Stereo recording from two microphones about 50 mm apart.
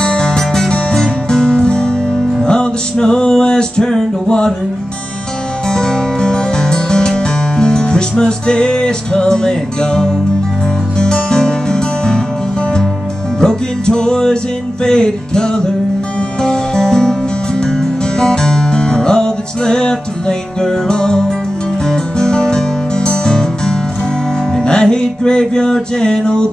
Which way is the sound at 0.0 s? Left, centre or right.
Centre.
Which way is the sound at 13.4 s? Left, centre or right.
Centre.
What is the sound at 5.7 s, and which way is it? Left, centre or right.
Music, centre.